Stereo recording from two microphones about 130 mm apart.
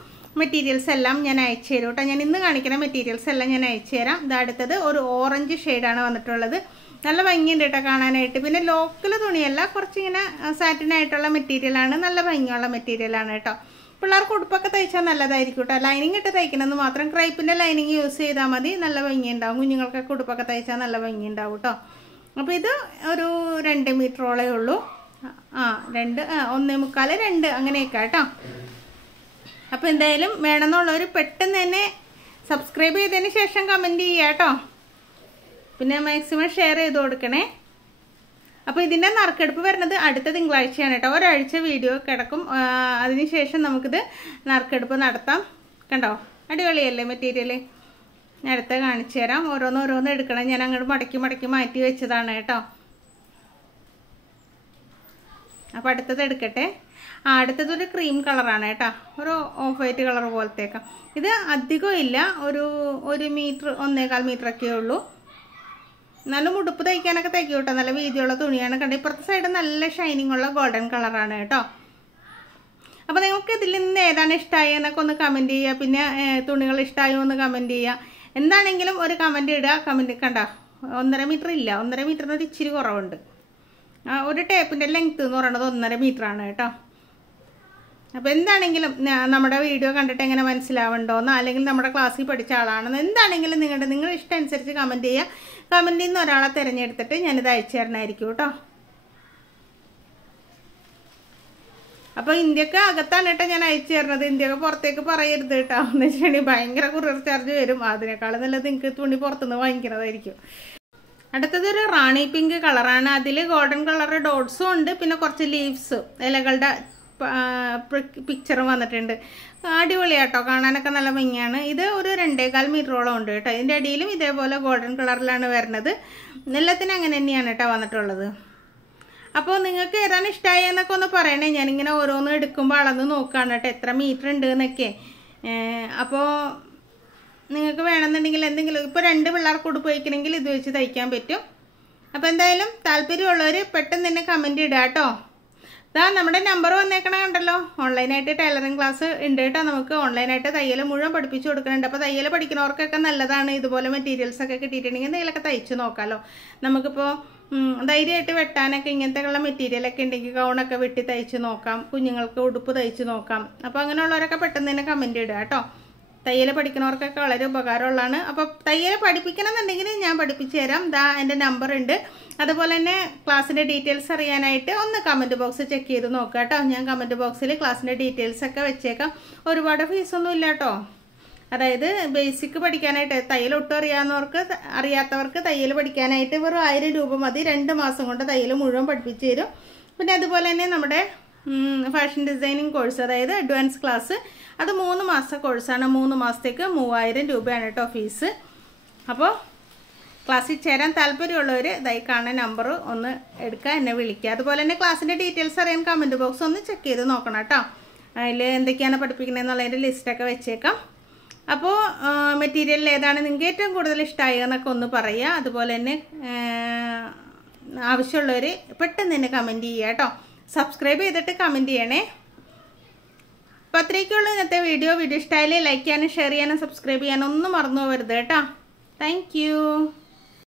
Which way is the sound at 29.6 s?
10° right (ahead or behind).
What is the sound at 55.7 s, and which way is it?
A woman's voice, 5° right (ahead or behind).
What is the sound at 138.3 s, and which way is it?
A woman's voice, 5° right (ahead or behind).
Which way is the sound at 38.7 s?
5° right (ahead or behind).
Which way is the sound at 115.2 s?
Centre (ahead or behind).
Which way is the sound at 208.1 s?
5° left (ahead or behind).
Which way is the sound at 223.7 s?
Centre (ahead or behind).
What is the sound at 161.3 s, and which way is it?
A woman's voice, 5° right (ahead or behind).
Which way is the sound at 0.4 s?
5° right (ahead or behind).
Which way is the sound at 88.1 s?
5° right (ahead or behind).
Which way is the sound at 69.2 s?
10° right (ahead or behind).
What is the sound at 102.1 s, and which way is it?
A woman's voice, 10° right (ahead or behind).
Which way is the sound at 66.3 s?
5° right (ahead or behind).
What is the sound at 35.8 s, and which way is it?
A woman's voice, 5° right (ahead or behind).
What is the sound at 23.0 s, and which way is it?
A woman's voice, 10° right (ahead or behind).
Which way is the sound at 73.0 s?
5° right (ahead or behind).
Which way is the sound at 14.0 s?
15° right (ahead or behind).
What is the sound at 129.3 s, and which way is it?
A woman's voice, centre (ahead or behind).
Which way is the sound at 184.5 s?
10° right (ahead or behind).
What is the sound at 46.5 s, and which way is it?
A woman's voice, 5° right (ahead or behind).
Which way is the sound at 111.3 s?
5° right (ahead or behind).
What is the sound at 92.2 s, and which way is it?
A woman's voice, 10° right (ahead or behind).